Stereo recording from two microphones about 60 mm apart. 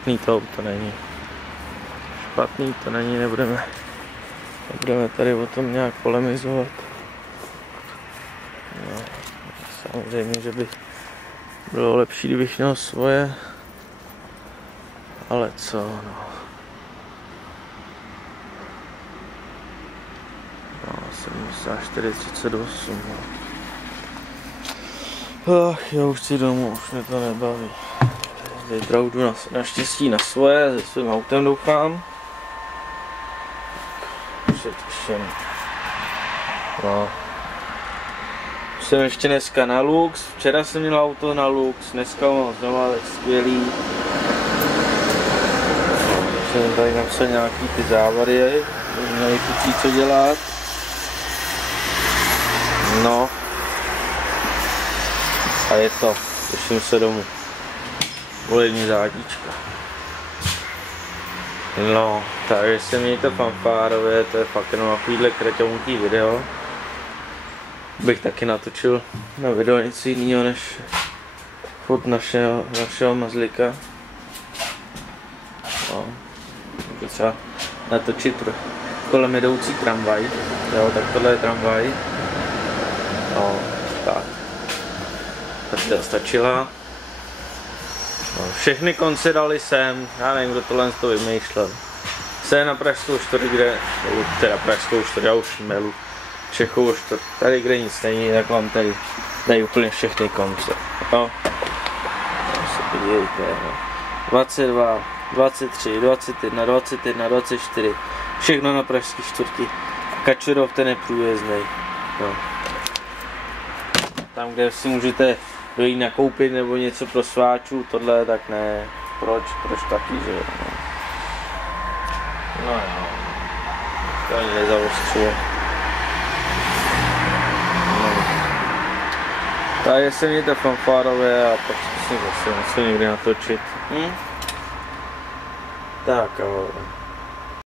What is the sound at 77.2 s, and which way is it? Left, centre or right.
Speech, centre.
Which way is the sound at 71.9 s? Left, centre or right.
Right.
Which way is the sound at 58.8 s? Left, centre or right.
Centre.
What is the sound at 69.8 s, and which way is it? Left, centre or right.
Speech, centre.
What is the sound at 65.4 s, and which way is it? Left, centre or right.
Speech, centre.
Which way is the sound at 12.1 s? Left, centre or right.
Right.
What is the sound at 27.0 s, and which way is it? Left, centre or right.
Speech, centre.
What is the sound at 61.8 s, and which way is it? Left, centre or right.
Speech, centre.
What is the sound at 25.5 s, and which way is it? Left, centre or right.
Speech, centre.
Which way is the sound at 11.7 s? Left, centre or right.
Centre.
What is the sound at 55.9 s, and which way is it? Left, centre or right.
Speech, left.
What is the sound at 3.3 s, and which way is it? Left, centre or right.
Speech, centre.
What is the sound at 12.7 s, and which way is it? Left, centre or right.
Speech, centre.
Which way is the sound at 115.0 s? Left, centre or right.
Centre.